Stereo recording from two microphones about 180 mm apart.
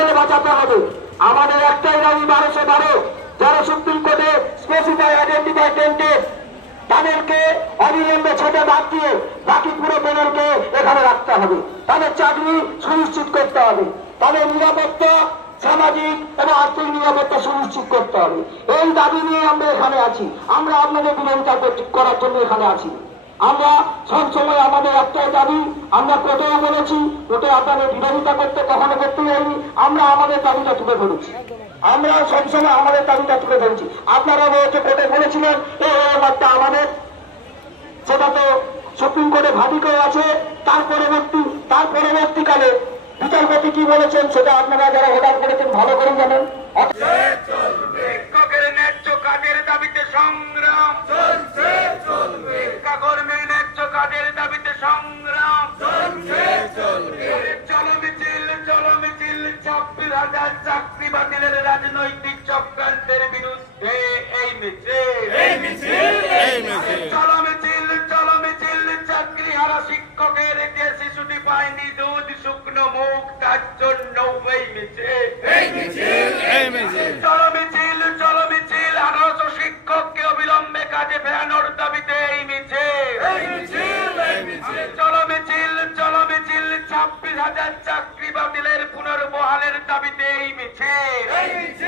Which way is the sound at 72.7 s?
60° left (ahead or behind).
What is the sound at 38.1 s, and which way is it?
A man's voice, 40° right (ahead or behind).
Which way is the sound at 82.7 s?
5° right (ahead or behind).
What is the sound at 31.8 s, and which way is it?
A man's voice, 40° right (ahead or behind).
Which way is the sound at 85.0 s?
5° left (ahead or behind).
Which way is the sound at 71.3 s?
50° left (ahead or behind).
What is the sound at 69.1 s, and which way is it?
Music, 25° left (ahead or behind).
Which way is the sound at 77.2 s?
15° left (ahead or behind).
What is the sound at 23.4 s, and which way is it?
Speech, 30° right (ahead or behind).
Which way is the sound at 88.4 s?
Centre (ahead or behind).